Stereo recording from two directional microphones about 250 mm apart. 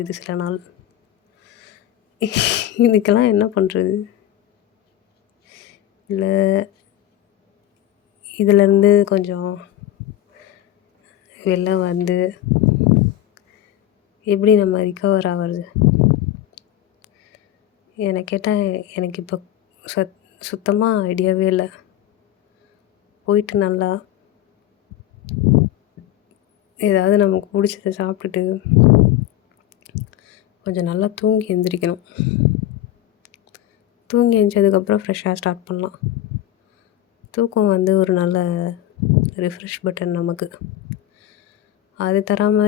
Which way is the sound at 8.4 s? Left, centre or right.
Left.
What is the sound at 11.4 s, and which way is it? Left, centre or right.
Speech, left.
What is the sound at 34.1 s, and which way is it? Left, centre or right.
Speech, left.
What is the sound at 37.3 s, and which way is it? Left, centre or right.
Speech, left.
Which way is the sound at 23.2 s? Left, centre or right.
Left.